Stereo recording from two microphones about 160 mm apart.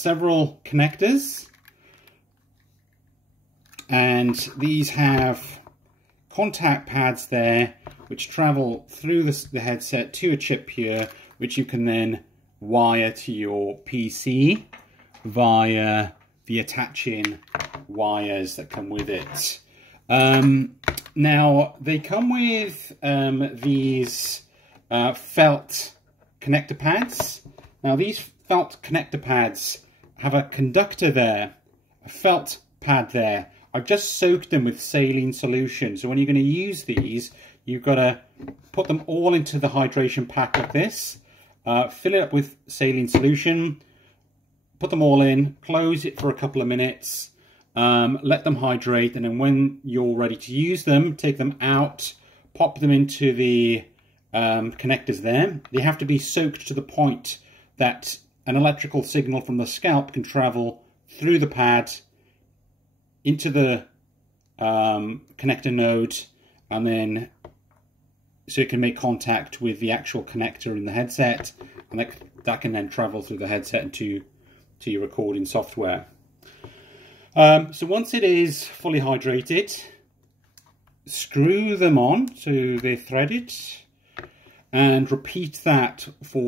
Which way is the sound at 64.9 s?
50° right (ahead or behind).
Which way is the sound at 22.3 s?
50° right (ahead or behind).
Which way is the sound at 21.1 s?
55° right (ahead or behind).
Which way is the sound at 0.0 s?
50° right (ahead or behind).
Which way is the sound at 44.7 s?
50° right (ahead or behind).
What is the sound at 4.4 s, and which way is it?
Speech, 50° right (ahead or behind).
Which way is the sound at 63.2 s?
50° right (ahead or behind).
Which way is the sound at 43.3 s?
55° right (ahead or behind).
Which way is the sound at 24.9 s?
50° right (ahead or behind).